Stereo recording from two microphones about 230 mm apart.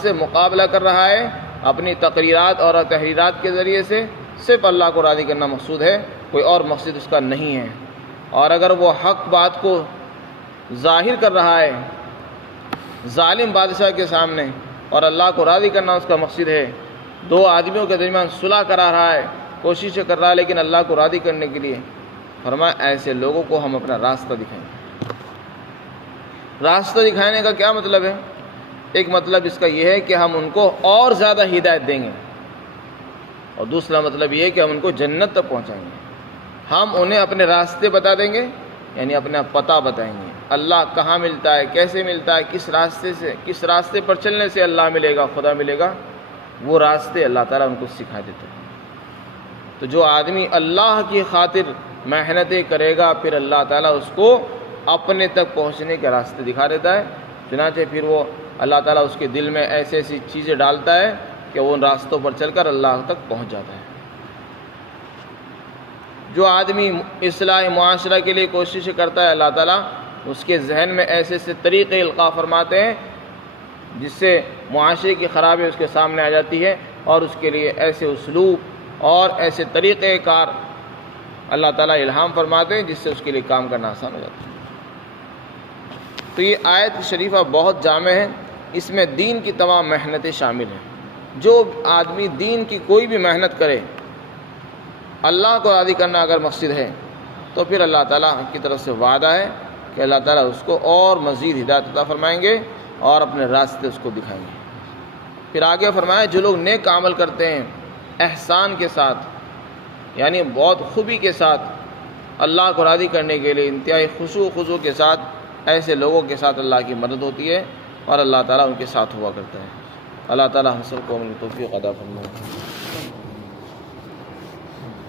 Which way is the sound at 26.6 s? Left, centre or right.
Left.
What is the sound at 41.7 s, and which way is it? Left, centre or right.
A man's voice, left.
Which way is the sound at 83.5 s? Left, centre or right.
Left.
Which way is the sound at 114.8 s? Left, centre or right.
Left.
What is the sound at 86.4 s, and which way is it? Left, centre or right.
A man's voice, left.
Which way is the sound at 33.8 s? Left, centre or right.
Left.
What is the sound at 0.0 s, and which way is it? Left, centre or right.
A man's voice, left.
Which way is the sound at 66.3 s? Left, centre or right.
Left.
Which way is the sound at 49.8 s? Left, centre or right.
Left.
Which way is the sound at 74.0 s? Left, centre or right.
Left.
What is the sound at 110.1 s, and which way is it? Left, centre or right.
A man's voice, left.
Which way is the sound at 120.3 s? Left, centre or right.
Left.